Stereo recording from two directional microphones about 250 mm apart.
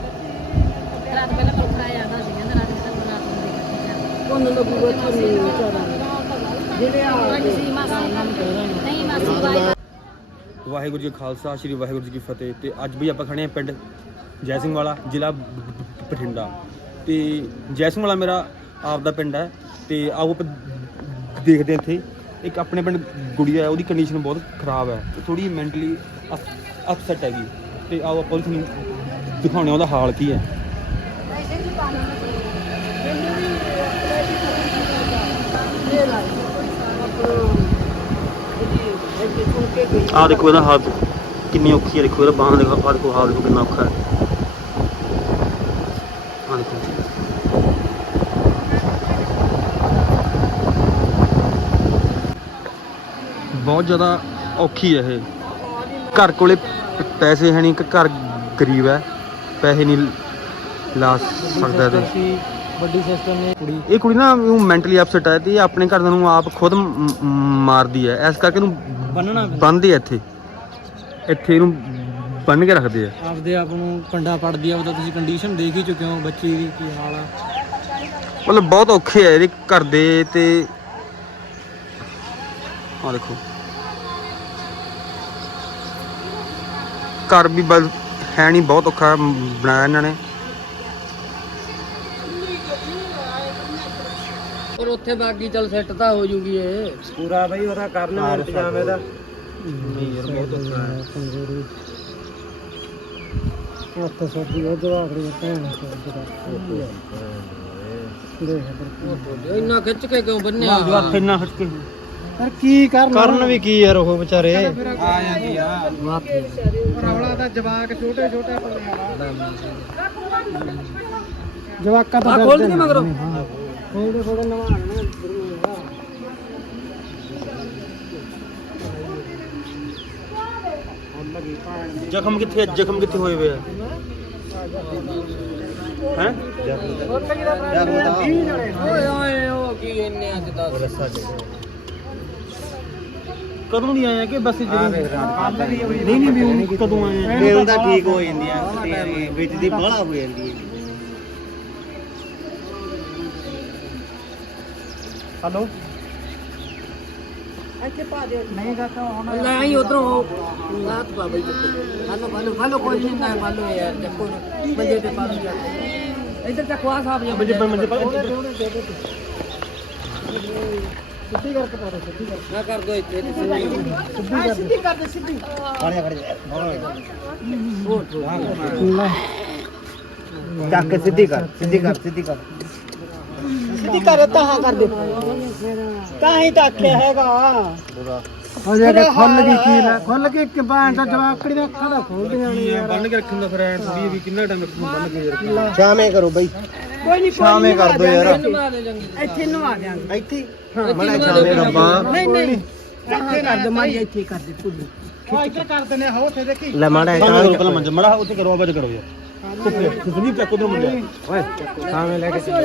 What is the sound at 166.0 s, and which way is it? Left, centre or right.
A man's voice, centre.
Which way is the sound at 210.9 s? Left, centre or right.
Centre.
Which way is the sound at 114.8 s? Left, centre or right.
Right.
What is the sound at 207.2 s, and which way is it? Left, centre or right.
A man's voice, right.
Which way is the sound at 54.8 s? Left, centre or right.
Centre.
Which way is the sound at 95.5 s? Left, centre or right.
Left.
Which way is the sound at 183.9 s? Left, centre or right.
Right.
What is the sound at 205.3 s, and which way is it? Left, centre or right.
A man's voice, right.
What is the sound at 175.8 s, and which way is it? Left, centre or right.
Speech, right.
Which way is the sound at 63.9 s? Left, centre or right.
Centre.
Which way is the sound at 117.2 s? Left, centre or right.
Right.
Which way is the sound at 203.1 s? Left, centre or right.
Centre.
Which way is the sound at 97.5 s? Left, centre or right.
Centre.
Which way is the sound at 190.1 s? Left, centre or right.
Centre.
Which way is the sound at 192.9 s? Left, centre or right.
Right.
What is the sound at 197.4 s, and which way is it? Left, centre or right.
A man's voice, centre.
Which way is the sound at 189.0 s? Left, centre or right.
Right.